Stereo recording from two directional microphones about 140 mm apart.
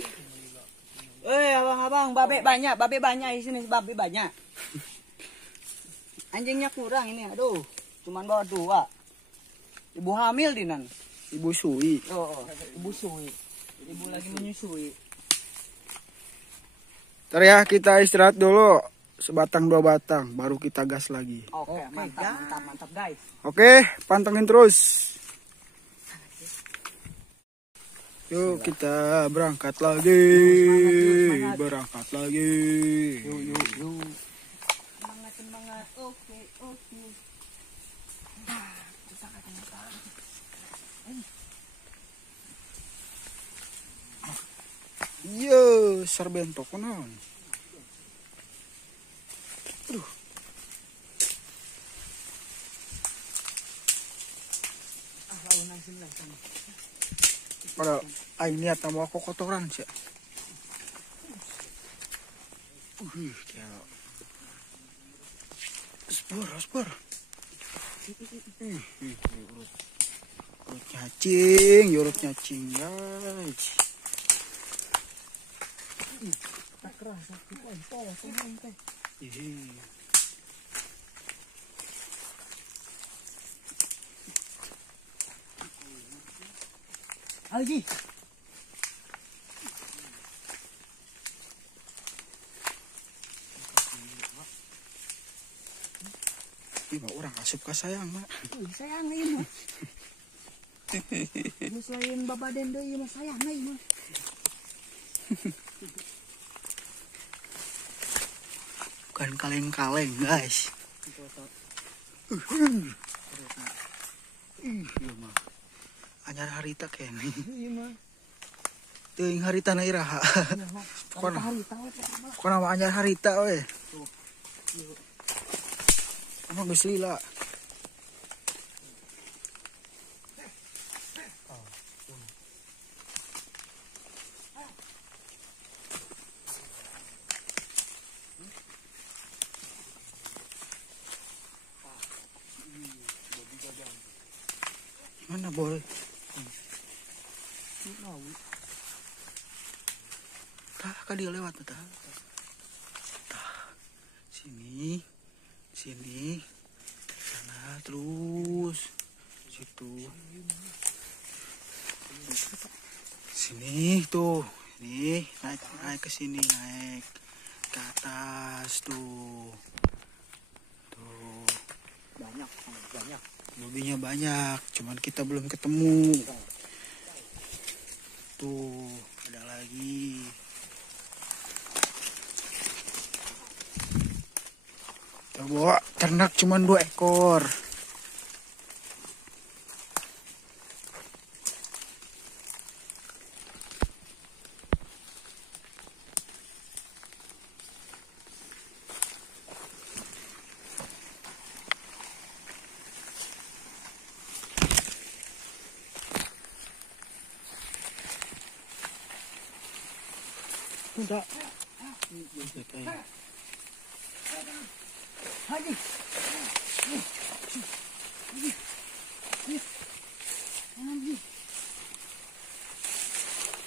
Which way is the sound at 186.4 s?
30° left (ahead or behind).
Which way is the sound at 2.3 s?
10° right (ahead or behind).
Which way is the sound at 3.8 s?
40° right (ahead or behind).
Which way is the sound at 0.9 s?
40° right (ahead or behind).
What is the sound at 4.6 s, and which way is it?
Dog, centre (ahead or behind).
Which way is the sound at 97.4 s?
Centre (ahead or behind).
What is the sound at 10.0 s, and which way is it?
Speech, 30° left (ahead or behind).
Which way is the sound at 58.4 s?
15° left (ahead or behind).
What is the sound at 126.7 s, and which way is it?
Speech, 15° left (ahead or behind).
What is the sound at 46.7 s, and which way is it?
Speech, 5° left (ahead or behind).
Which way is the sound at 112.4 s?
15° left (ahead or behind).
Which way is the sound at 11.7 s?
Centre (ahead or behind).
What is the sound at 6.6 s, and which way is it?
Speech, 55° right (ahead or behind).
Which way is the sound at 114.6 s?
5° left (ahead or behind).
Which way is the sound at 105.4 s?
10° left (ahead or behind).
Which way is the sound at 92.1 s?
30° left (ahead or behind).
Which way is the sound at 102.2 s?
35° left (ahead or behind).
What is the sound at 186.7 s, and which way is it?
Speech, 5° left (ahead or behind).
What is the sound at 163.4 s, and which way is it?
Speech, centre (ahead or behind).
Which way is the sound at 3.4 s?
25° right (ahead or behind).